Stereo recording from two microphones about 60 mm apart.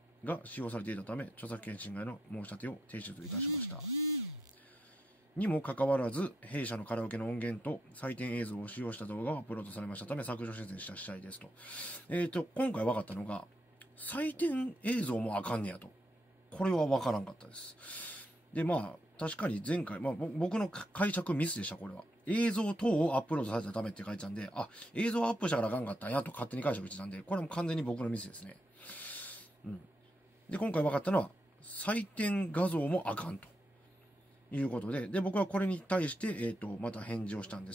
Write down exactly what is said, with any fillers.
が使用されていたため、著作権侵害の申し立てを提出いたしました。にもかかわらず、弊社のカラオケの音源と採点映像を使用した動画がアップロードされましたため、削除申請した次第ですと。えっと、今回分かったのが、採点映像もあかんねやと。これは分からんかったです。で、まあ、確かに前回、まあ、僕の解釈ミスでした、これは。映像等をアップロードされたらダメって書いてたんで、あ、映像アップしたからあかんかったんやと勝手に解釈してたんで、これも完全に僕のミスですね。うん。で、今回分かったのは、採点画像もあかんということで、で、僕はこれに対して、えっと、また返事をしたんです。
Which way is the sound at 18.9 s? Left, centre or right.
Left.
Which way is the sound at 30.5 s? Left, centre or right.
Left.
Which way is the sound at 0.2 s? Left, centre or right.
Left.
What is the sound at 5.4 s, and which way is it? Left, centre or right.
A man's voice, left.